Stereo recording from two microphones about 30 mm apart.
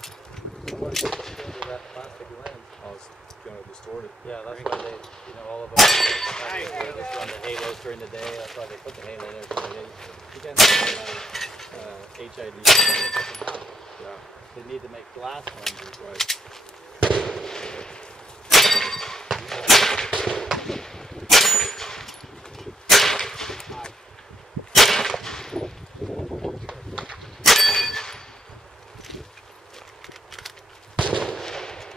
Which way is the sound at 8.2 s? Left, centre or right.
Centre.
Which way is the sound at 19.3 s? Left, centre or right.
Centre.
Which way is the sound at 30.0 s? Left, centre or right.
Centre.